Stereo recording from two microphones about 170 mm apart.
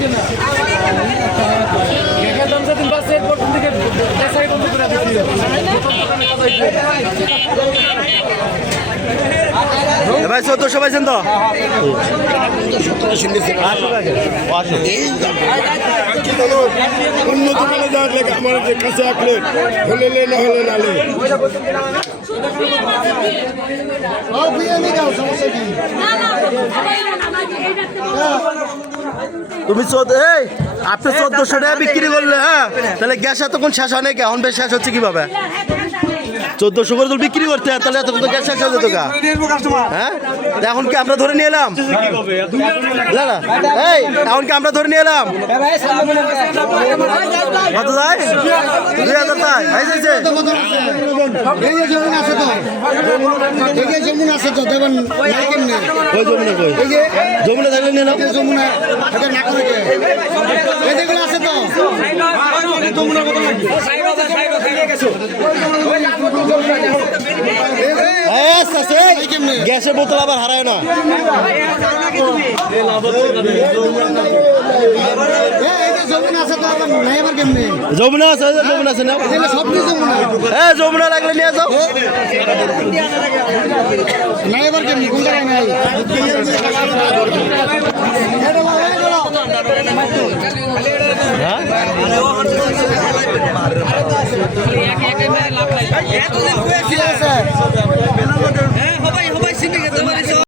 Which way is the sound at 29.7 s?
20° left (ahead or behind).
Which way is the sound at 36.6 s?
5° right (ahead or behind).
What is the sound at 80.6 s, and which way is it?
A man's voice, 30° right (ahead or behind).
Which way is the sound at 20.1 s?
60° right (ahead or behind).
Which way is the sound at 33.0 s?
15° right (ahead or behind).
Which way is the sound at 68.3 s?
45° right (ahead or behind).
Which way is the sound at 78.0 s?
55° right (ahead or behind).